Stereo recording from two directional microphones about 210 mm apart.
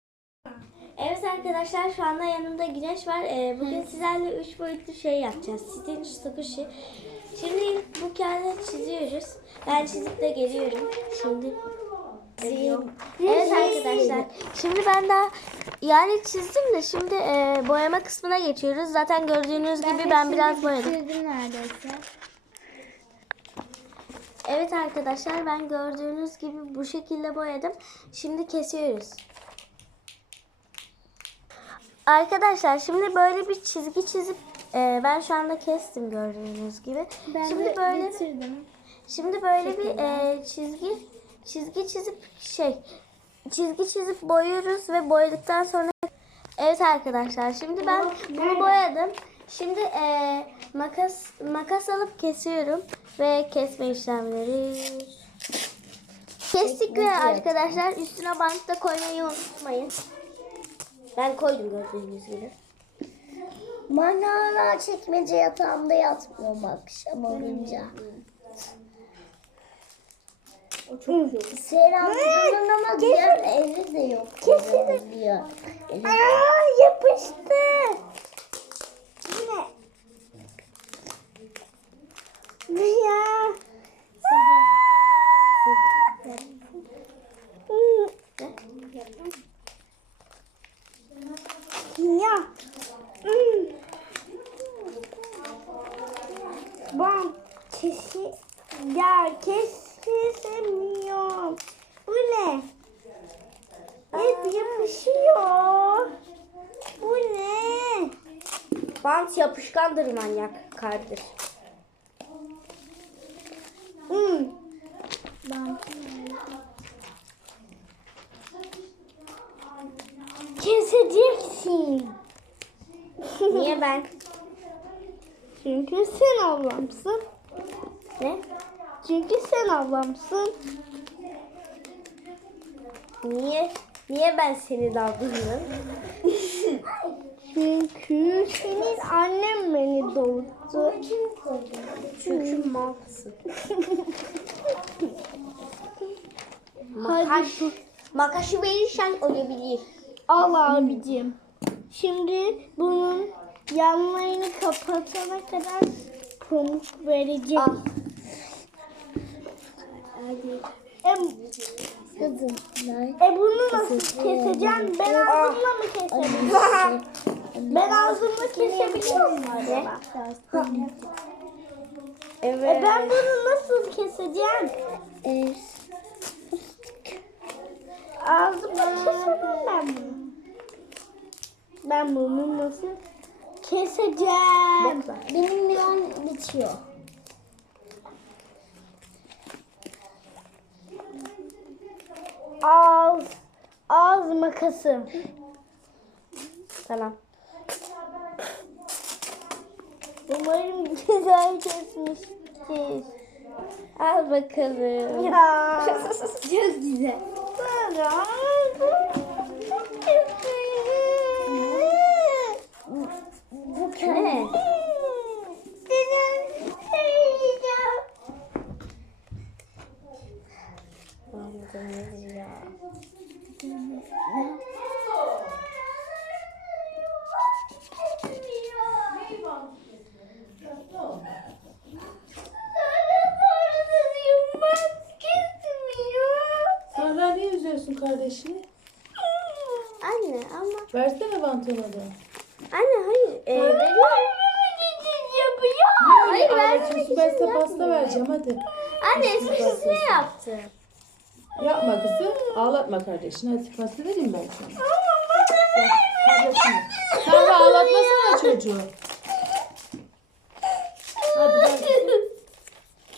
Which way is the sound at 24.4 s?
Centre (ahead or behind).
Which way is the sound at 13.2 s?
5° left (ahead or behind).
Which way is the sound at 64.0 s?
50° left (ahead or behind).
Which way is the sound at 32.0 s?
5° left (ahead or behind).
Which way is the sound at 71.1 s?
10° right (ahead or behind).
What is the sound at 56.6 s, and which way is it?
A child's voice, centre (ahead or behind).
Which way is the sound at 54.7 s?
35° right (ahead or behind).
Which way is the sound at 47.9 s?
5° left (ahead or behind).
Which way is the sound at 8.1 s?
5° left (ahead or behind).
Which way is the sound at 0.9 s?
5° left (ahead or behind).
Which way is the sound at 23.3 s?
55° right (ahead or behind).